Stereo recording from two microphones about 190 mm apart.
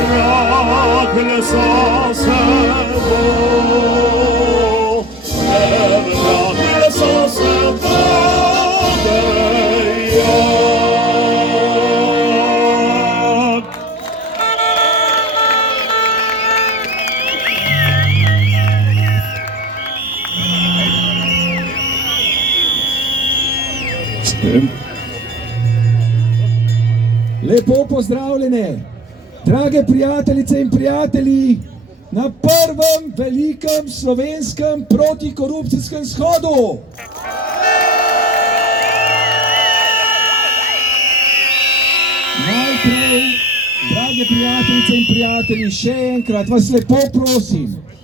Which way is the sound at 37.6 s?
45° left (ahead or behind).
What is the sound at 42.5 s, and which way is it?
Music, 60° left (ahead or behind).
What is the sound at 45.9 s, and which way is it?
Speech, 35° right (ahead or behind).